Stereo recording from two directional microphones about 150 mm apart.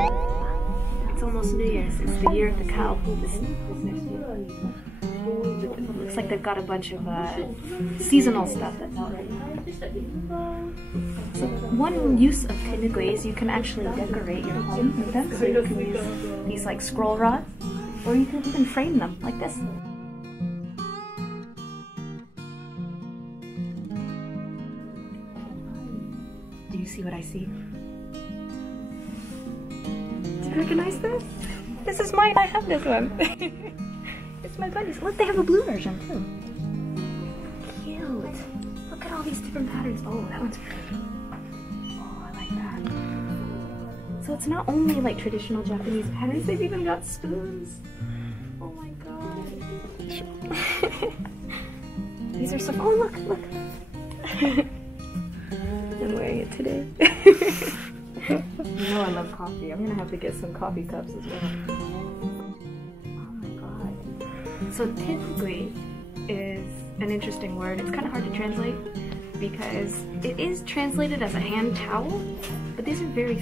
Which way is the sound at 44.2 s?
10° left (ahead or behind).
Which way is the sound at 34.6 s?
10° right (ahead or behind).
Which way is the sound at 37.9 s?
10° right (ahead or behind).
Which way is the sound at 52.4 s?
15° right (ahead or behind).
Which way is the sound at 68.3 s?
5° right (ahead or behind).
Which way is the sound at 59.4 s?
15° left (ahead or behind).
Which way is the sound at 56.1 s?
15° right (ahead or behind).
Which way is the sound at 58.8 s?
5° right (ahead or behind).